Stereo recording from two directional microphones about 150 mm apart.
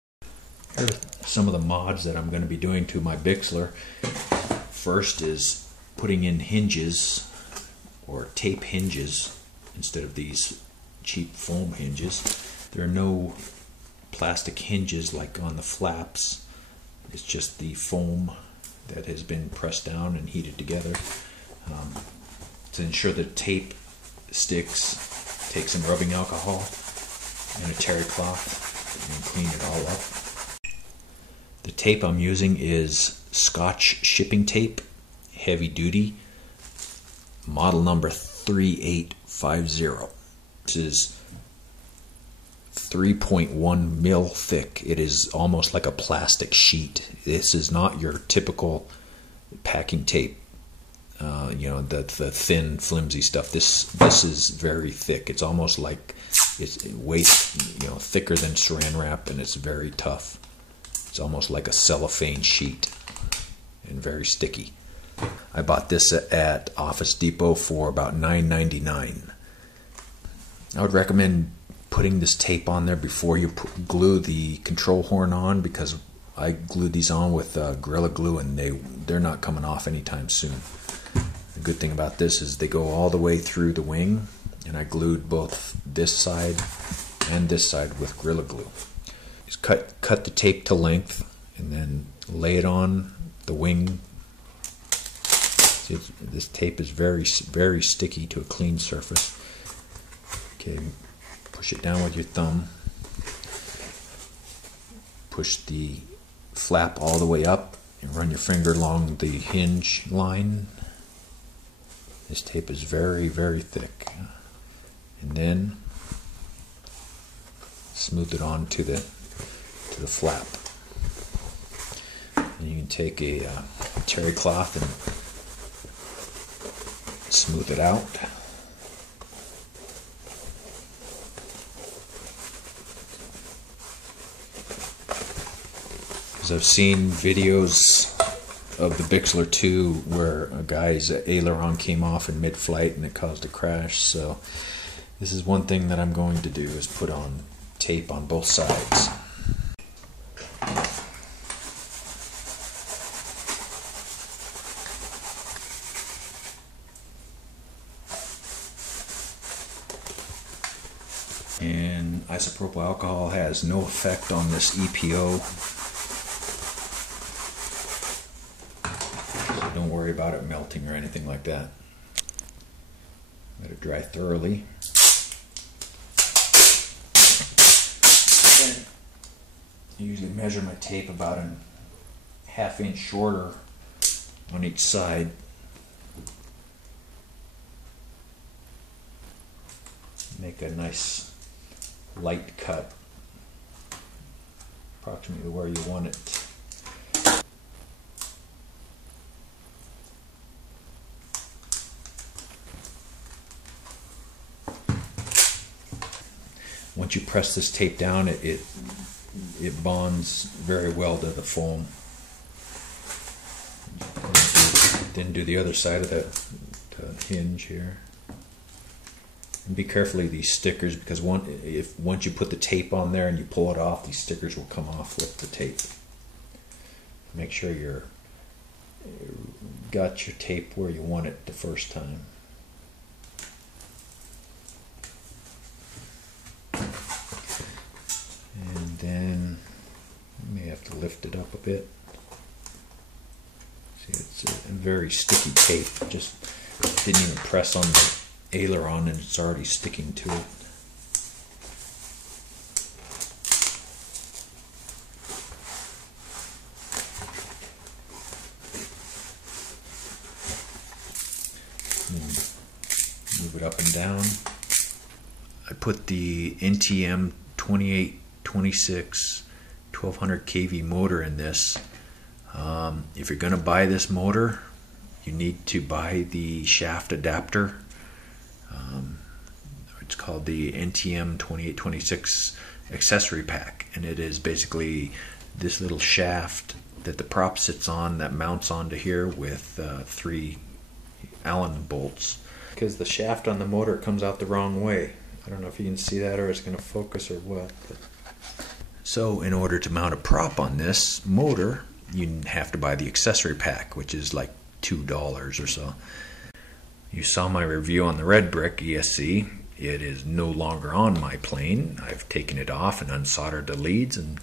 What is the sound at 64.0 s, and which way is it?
Speech, 35° left (ahead or behind).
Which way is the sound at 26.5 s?
70° left (ahead or behind).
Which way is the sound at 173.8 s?
60° left (ahead or behind).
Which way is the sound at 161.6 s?
55° left (ahead or behind).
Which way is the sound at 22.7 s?
60° left (ahead or behind).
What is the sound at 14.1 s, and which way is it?
Speech, 50° left (ahead or behind).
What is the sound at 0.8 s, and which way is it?
Speech, 65° left (ahead or behind).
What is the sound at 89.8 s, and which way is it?
Speech, 35° left (ahead or behind).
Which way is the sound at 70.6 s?
30° left (ahead or behind).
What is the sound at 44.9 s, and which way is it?
Speech, 40° left (ahead or behind).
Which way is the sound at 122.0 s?
30° left (ahead or behind).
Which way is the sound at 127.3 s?
45° left (ahead or behind).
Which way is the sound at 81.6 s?
25° left (ahead or behind).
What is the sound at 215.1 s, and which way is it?
Speech, 60° left (ahead or behind).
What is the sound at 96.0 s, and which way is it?
Speech, 35° left (ahead or behind).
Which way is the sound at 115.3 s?
35° left (ahead or behind).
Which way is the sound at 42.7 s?
35° left (ahead or behind).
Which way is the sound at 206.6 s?
60° left (ahead or behind).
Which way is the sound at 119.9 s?
30° left (ahead or behind).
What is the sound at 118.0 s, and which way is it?
Speech, 35° left (ahead or behind).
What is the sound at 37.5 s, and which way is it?
Speech, 40° left (ahead or behind).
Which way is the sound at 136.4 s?
45° left (ahead or behind).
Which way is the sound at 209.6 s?
60° left (ahead or behind).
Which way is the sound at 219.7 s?
60° left (ahead or behind).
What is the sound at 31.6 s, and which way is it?
Speech, 45° left (ahead or behind).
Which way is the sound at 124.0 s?
40° left (ahead or behind).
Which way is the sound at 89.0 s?
35° left (ahead or behind).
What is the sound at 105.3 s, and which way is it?
Speech, 25° left (ahead or behind).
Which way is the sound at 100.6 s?
35° left (ahead or behind).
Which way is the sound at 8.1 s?
55° left (ahead or behind).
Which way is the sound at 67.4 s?
30° left (ahead or behind).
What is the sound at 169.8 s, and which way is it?
Speech, 60° left (ahead or behind).